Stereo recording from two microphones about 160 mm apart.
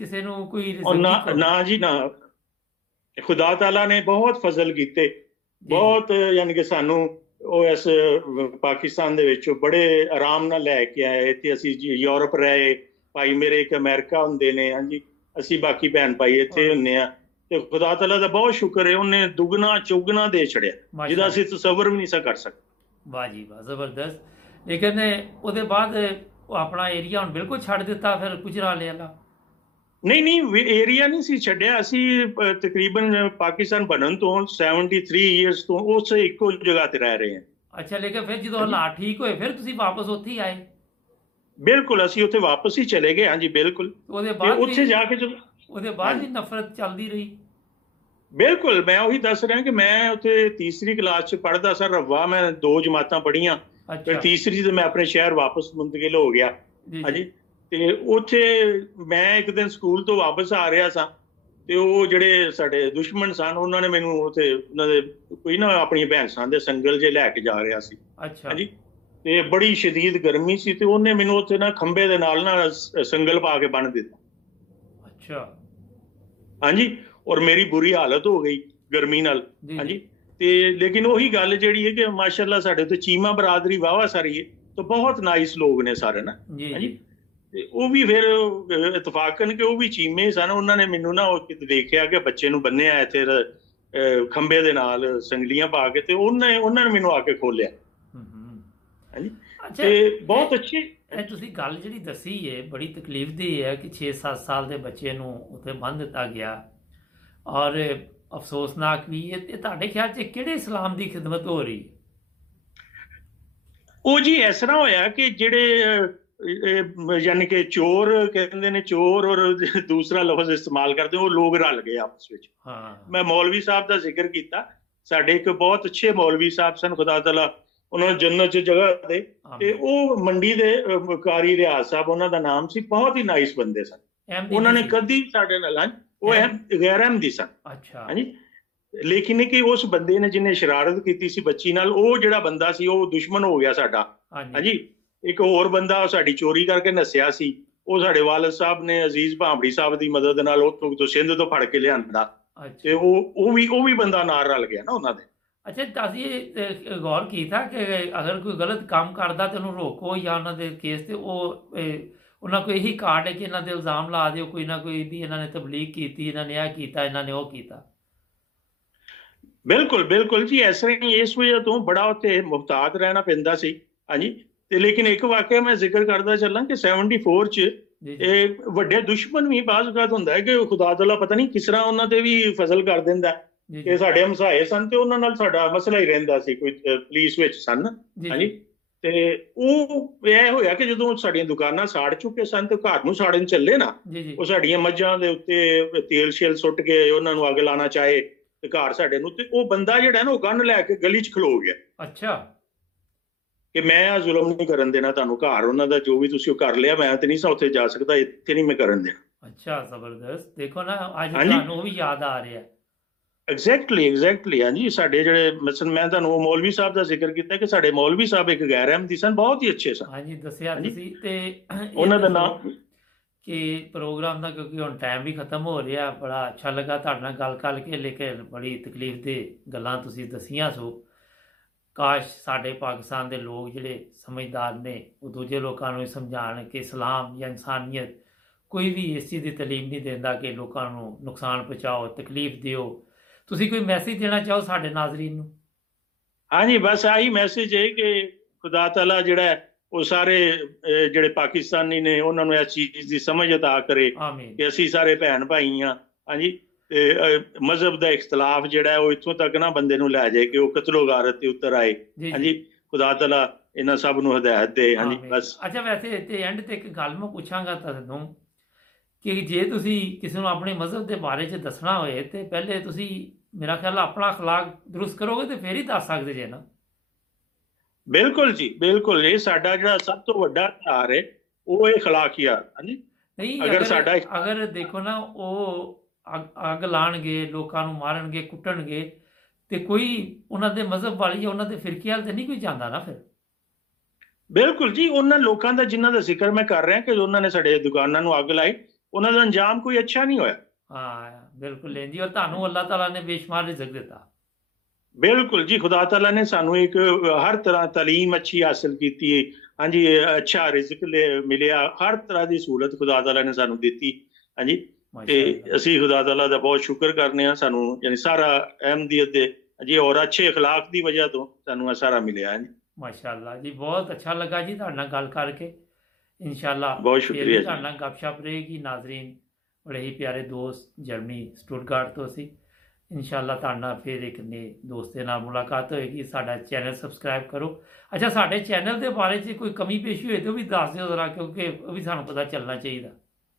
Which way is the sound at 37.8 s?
10° left (ahead or behind).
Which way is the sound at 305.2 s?
40° left (ahead or behind).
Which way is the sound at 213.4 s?
40° left (ahead or behind).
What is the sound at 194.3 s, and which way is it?
Speech, 40° left (ahead or behind).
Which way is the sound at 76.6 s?
40° left (ahead or behind).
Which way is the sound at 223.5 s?
10° left (ahead or behind).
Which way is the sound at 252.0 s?
40° left (ahead or behind).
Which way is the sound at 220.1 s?
10° left (ahead or behind).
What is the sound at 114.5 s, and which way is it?
Speech, 40° left (ahead or behind).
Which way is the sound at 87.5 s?
40° left (ahead or behind).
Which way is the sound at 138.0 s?
40° left (ahead or behind).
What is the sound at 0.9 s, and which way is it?
A man's voice, 40° left (ahead or behind).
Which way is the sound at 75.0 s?
10° left (ahead or behind).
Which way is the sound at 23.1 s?
10° left (ahead or behind).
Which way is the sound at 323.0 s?
10° left (ahead or behind).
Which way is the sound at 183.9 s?
40° left (ahead or behind).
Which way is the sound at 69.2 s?
40° left (ahead or behind).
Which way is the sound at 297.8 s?
40° left (ahead or behind).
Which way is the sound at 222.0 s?
40° left (ahead or behind).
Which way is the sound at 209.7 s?
10° left (ahead or behind).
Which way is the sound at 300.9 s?
10° left (ahead or behind).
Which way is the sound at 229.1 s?
10° left (ahead or behind).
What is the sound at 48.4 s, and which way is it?
Speech, 40° left (ahead or behind).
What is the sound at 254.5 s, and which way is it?
Speech, 40° left (ahead or behind).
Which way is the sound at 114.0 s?
40° left (ahead or behind).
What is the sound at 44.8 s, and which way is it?
A man's voice, 40° left (ahead or behind).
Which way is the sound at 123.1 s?
40° left (ahead or behind).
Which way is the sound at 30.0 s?
40° left (ahead or behind).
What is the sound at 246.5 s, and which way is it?
A man's voice, 40° left (ahead or behind).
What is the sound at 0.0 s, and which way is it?
A man's voice, 10° left (ahead or behind).